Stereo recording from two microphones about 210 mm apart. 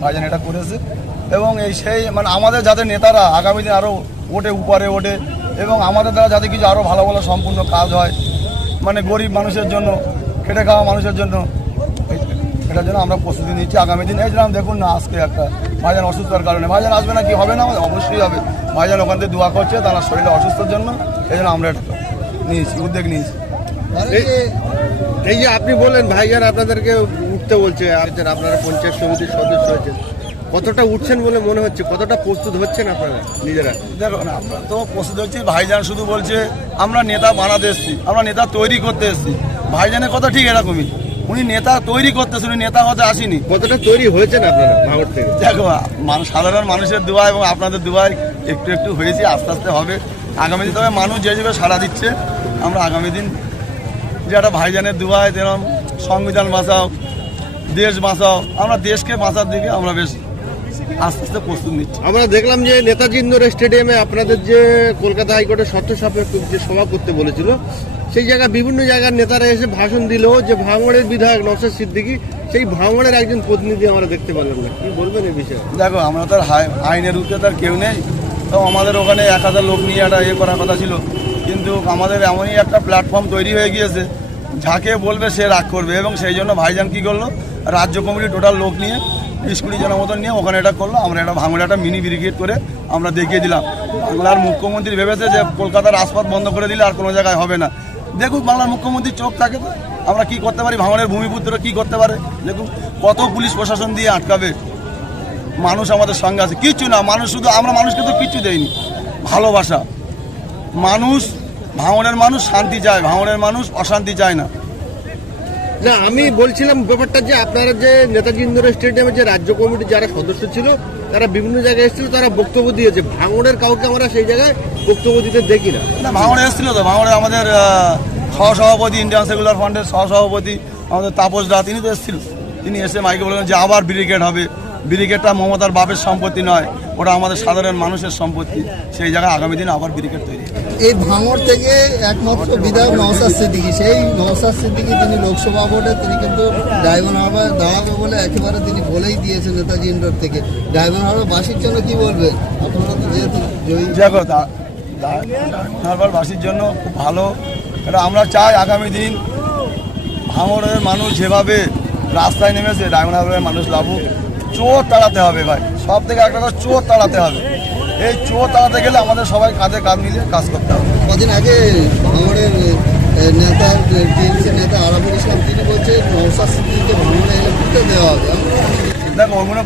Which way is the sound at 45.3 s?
Centre (ahead or behind).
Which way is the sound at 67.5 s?
45° left (ahead or behind).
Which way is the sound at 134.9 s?
Centre (ahead or behind).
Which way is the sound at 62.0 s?
45° left (ahead or behind).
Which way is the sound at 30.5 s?
50° left (ahead or behind).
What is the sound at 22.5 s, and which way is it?
A man's voice, centre (ahead or behind).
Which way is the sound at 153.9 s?
Centre (ahead or behind).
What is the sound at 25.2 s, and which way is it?
A man's voice, 50° left (ahead or behind).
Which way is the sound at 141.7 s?
50° right (ahead or behind).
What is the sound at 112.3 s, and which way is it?
A man's voice, 5° left (ahead or behind).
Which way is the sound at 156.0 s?
Centre (ahead or behind).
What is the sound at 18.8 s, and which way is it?
Speech, centre (ahead or behind).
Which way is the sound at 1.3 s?
Centre (ahead or behind).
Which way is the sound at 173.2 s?
45° right (ahead or behind).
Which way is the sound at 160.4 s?
Centre (ahead or behind).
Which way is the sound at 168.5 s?
Centre (ahead or behind).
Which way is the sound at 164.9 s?
Centre (ahead or behind).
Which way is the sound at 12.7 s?
10° right (ahead or behind).